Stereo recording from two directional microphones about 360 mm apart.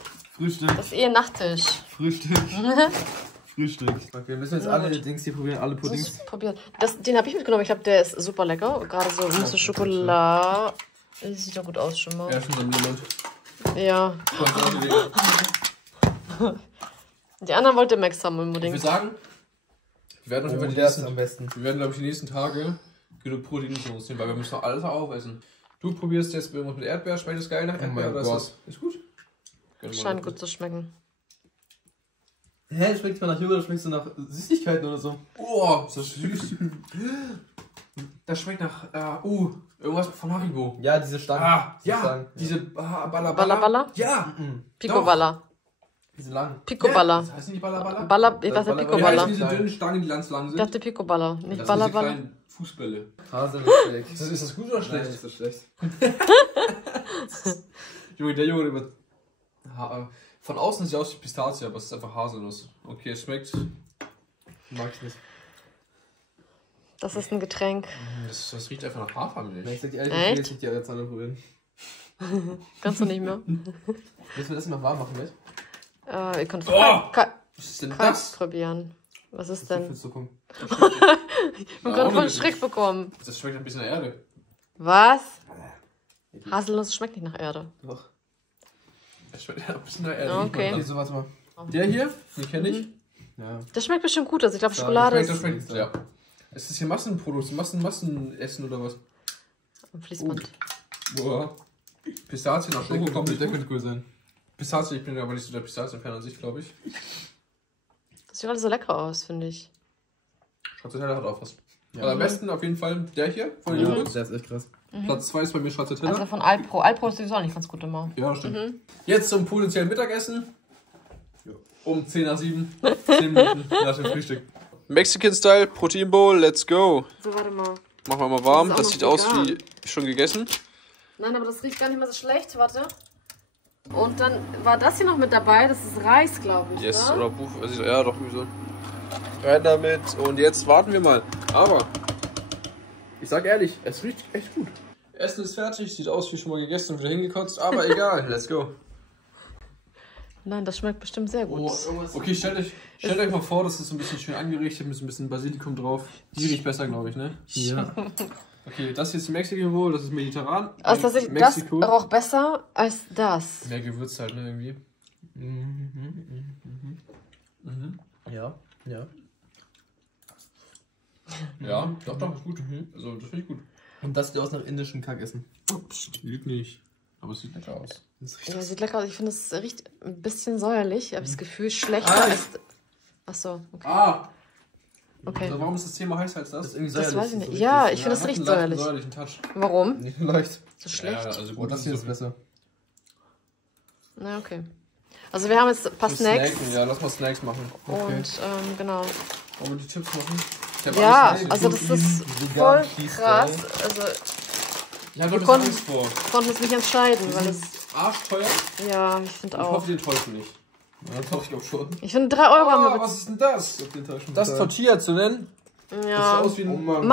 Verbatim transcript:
Frühstück. Das ist eher Nachtisch. Frühstück. Frühstück. Okay, wir müssen jetzt alle Dings hier probieren, alle Puddings. Das probieren. Das, den habe ich mitgenommen. Ich glaube, der ist super lecker. Gerade so Mousse Schokolade. Das sieht doch gut aus schon mal. Ja, schon so im Mund. Ja. Die anderen wollte Max haben unbedingt. Ich würde sagen, wir werden, oh, die nächsten, am besten. wir werden glaube ich, die nächsten Tage genug Protein zu uns nehmen, weil wir müssen noch alles aufessen. Du probierst jetzt irgendwas mit Erdbeer. Schmeckt das geil nach Erdbeer? Oh oder ist, das, ist gut? Scheint gut zu schmecken. Hä, schmeckt es mal nach Joghurt oder schmeckt es nach Süßigkeiten oder so? Oh, ist das süß. Das schmeckt nach, uh, uh irgendwas von Haribo. Ja, diese Stangen. Ah, ja, Stangen. diese ah, Balla Balla. Balla? Ja. Mhm. Pico Balla. Diese langen. Pico Balla. Ja, das heißt nicht Balla Balla? Balla, ich dachte Pico Balla. diese dünnen Stangen, die ganz lang sind. Ich dachte Pico Balla, nicht das Balla Balla. Fußbälle. Haselnuss. Ist, ist das gut oder schlecht? Nein, ist das schlecht. Junge, der Junge über... Von außen sieht es aus wie Pistazie, aber es ist einfach Haselnuss. Okay, es schmeckt... Mag ich nicht. Das ist ein Getränk. Das, das riecht einfach nach Hafermilch. Ich sag dir ehrlich, ich will jetzt nicht die alle Zahlen probieren. Kannst du nicht mehr. Willst du das noch warm machen mit? Äh, ihr könnt es oh! kalt probieren. Was ist denn? Das ist denn? Ich habe gerade voll Schreck bekommen. Das schmeckt ein bisschen nach Erde. Was? Haselnuss schmeckt nicht nach Erde. Doch. Das schmeckt ein bisschen nach Erde. Okay. Okay, so, warte mal. Der hier, den kenne ich. Ja. Das schmeckt bestimmt gut. Also ich glaube, Schokolade ja, das schmeckt, das schmeckt, ja. Ist das hier Massenprodukt, Massen, Massenessen oder was? Am Fließband. Oh. Boah. Pistazien nach Schoko kommt, der könnte cool sein. Pistazie, ich bin aber nicht so der Pistazien-Fan an sich, glaube ich. Das sieht alles so lecker aus, finde ich. Stracciatella hat auch was. Ja. Also am besten auf jeden Fall der hier von den ja, Joghurt. Der ist echt krass. Mhm. Platz zwei ist bei mir Stracciatella. Also von Alpro. Alpro ist sowieso auch nicht ganz gut immer. Ja, stimmt. Mhm. Jetzt zum potenziellen Mittagessen. Ja. Um zehn nach sieben. zehn Minuten nach dem Frühstück. Mexican-Style, Protein Bowl, let's go. So, warte mal. Machen wir mal warm. Das, das sieht aus wie schon gegessen. Nein, aber das riecht gar nicht mehr so schlecht. Warte. Und dann war das hier noch mit dabei. Das ist Reis, glaube ich. Yes, oder, oder Buch. Also, ja, doch, wieso. Rein damit. Und jetzt warten wir mal. Aber ich sag ehrlich, es riecht echt gut. Essen ist fertig. Sieht aus wie schon mal gegessen und wieder hingekotzt. Aber egal, let's go. Nein, das schmeckt bestimmt sehr gut. Oh, okay, stellt euch, stellt euch mal vor, das ist ein bisschen schön angerichtet mit ein bisschen Basilikum drauf. Die riecht besser, glaube ich, ne? Ja. Okay, das hier ist Mexican Bowl, das ist mediterran. Also tatsächlich, das roch besser als das. Mehr Gewürz halt, ne, irgendwie. Mhm, mhm, mhm. Mhm. Ja, ja. Ja, doch, doch, ist gut. Mhm. Also, das finde ich gut. Und das sieht aus nach indischem Kackessen. Ups, lügt nicht. Aber es sieht lecker aus. Das riecht ja, sieht lecker aus. Ich finde, es riecht ein bisschen säuerlich. Ich habe das Gefühl, schlechter ah, ist... Achso, okay. Ah! Okay. Also warum ist das Thema heißer als das? Das ist irgendwie säuerlich. Das weiß ich nicht. So ja, ich finde, es riecht säuerlich. säuerlichen Touch. Warum? Nicht leicht. So schlecht? Ja, also gut, oh, das hier ist besser. Na, okay. Also wir haben jetzt ein paar Snacks. Snacken, ja, lass mal Snacks machen. Okay. Und, ähm, genau. Wollen wir die Chips machen? Ja, also das ist voll krass. Also... Ich habe ein bisschen Angst vor. Wir konnten uns nicht entscheiden, weil es... Arschteuer? Ja, ich finde auch. Ich hoffe, den täuschen nicht. Ja, doch, ich glaube schon. Ich finde drei Euro... Oh, was ist denn das? Das Tortilla zu nennen? Ja. Das sieht aus wie ein...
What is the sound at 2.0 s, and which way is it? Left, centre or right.
Speech, right.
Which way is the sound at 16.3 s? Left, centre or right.
Centre.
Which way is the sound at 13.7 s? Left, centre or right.
Centre.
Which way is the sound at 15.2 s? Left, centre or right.
Centre.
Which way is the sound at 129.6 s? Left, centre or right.
Centre.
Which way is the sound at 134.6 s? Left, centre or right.
Left.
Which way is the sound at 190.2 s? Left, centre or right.
Right.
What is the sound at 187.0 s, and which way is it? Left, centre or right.
A woman's voice, centre.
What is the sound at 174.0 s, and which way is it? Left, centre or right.
Speech, right.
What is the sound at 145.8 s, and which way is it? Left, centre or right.
Speech, centre.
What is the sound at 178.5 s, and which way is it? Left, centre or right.
A woman's voice, centre.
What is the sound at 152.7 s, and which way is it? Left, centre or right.
Speech, centre.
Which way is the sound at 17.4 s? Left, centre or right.
Centre.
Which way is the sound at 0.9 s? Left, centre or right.
Centre.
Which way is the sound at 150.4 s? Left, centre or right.
Centre.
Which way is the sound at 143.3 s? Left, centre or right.
Centre.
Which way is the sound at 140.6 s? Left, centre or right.
Left.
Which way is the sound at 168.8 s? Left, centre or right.
Right.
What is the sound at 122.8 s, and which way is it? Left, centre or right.
Speech, centre.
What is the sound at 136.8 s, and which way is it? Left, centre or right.
Speech, centre.